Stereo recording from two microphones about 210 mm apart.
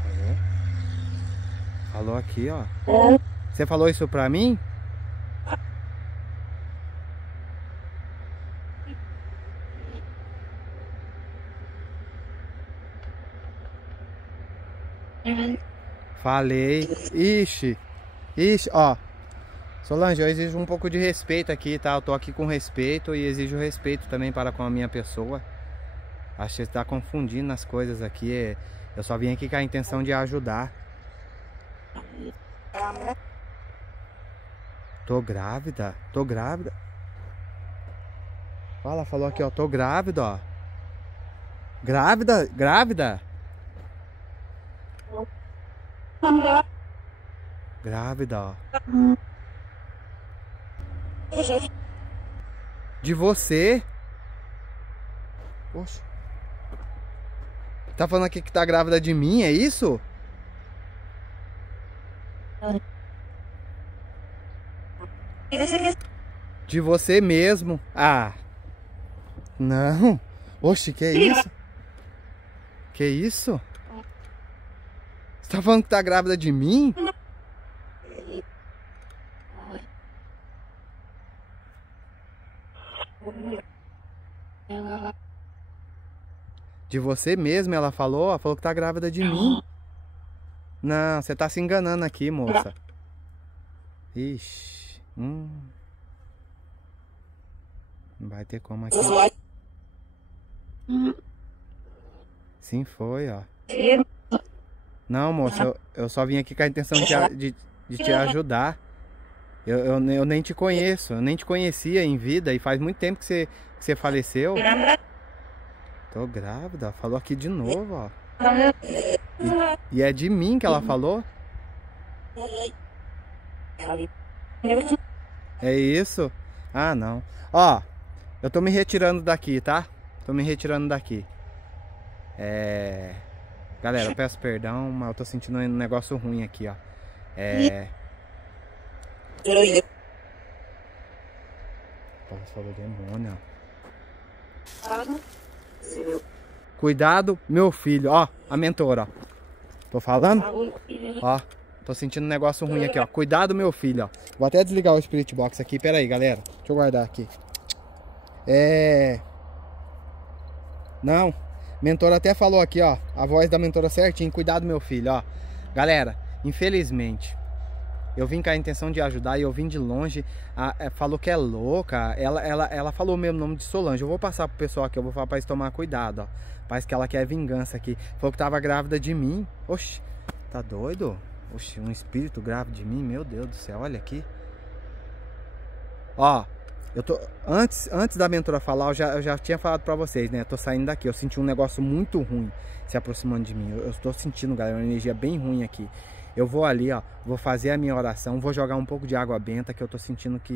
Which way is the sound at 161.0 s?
45° right (ahead or behind).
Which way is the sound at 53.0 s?
10° right (ahead or behind).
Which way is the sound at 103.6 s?
35° right (ahead or behind).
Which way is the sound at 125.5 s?
5° right (ahead or behind).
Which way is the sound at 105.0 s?
10° right (ahead or behind).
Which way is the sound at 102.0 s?
10° right (ahead or behind).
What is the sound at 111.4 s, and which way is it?
Speech, 10° right (ahead or behind).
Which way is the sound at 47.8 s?
5° right (ahead or behind).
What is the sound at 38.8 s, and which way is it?
Speech, 15° right (ahead or behind).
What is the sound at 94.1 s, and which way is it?
Speech, 10° right (ahead or behind).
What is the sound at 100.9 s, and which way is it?
Speech, 25° right (ahead or behind).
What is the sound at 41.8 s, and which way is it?
Speech, 10° right (ahead or behind).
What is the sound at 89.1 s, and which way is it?
Speech, 25° right (ahead or behind).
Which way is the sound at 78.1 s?
15° right (ahead or behind).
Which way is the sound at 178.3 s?
5° right (ahead or behind).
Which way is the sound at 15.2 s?
30° right (ahead or behind).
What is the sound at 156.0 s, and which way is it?
Speech, 40° right (ahead or behind).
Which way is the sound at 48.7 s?
45° right (ahead or behind).